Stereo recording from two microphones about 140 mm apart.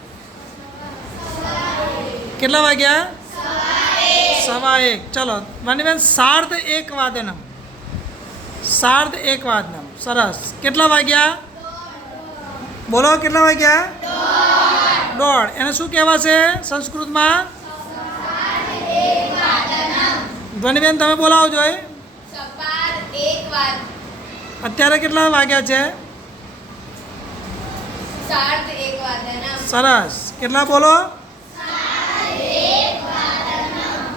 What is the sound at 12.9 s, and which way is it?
A man's voice, 20° left (ahead or behind).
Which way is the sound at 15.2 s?
15° left (ahead or behind).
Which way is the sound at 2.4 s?
Centre (ahead or behind).